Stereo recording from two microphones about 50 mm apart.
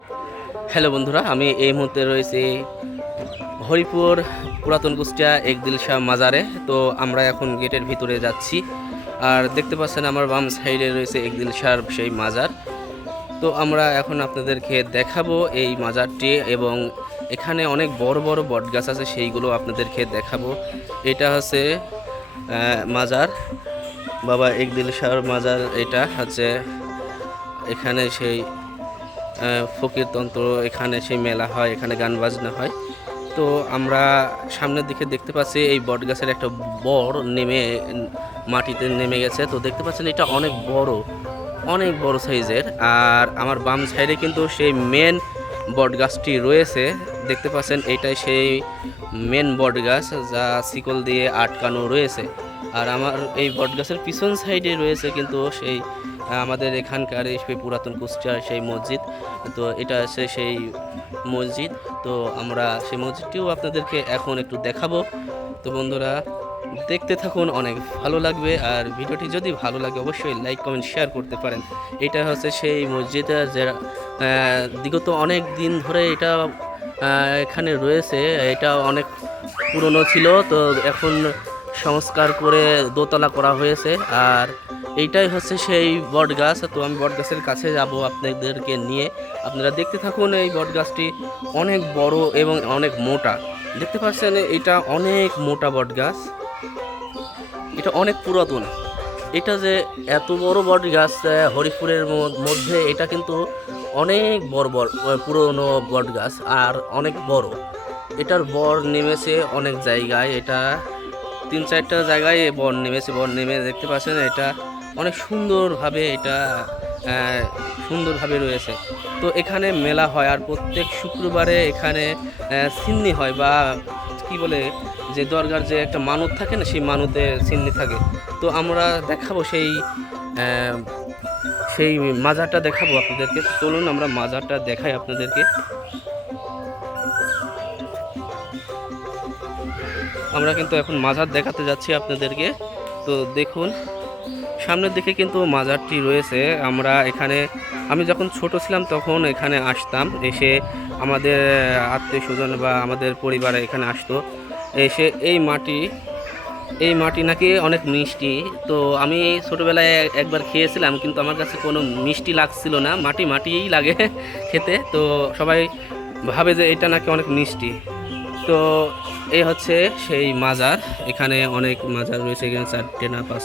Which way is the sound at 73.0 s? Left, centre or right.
Centre.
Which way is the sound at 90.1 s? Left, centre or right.
Left.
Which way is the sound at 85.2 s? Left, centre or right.
Centre.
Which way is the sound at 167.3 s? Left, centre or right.
Left.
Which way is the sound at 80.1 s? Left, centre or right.
Left.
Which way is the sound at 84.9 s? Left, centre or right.
Left.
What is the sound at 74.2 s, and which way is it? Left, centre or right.
A man's voice, centre.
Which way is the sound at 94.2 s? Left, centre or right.
Left.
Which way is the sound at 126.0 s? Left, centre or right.
Centre.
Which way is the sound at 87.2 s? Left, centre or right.
Left.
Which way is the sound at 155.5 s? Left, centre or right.
Centre.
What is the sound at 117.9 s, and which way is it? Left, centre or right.
Speech, centre.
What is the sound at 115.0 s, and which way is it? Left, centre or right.
Speech, centre.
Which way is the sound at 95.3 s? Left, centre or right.
Centre.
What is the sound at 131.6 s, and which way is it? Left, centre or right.
Speech, right.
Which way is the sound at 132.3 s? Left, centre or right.
Right.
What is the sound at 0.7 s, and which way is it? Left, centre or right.
Speech, left.